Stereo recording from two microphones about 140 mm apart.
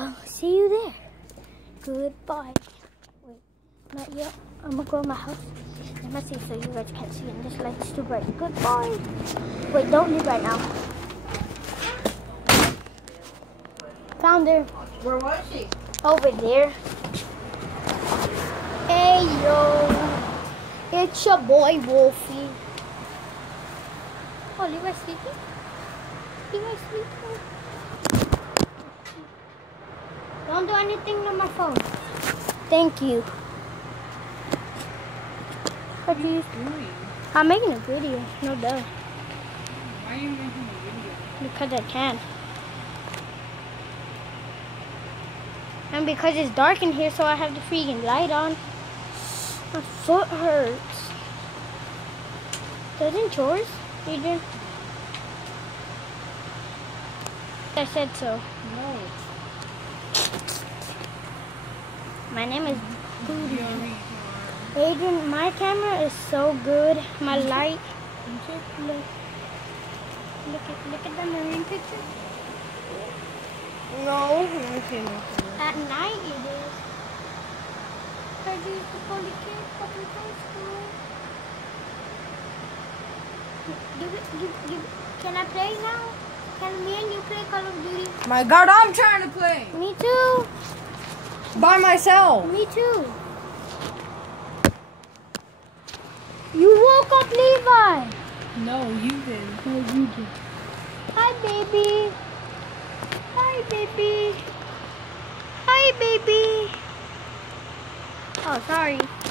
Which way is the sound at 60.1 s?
15° left (ahead or behind).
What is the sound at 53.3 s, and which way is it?
Speech, 5° left (ahead or behind).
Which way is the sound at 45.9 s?
5° right (ahead or behind).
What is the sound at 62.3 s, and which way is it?
Speech, 10° left (ahead or behind).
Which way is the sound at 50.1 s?
5° left (ahead or behind).